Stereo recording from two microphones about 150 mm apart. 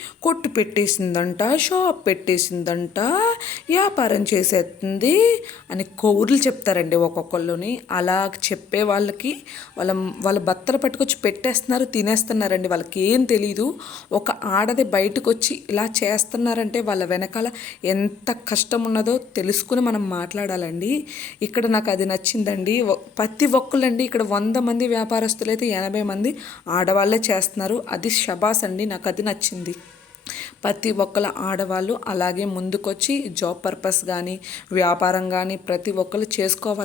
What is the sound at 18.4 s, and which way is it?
Speech, 15° left (ahead or behind).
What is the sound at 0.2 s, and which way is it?
A woman's voice, 15° left (ahead or behind).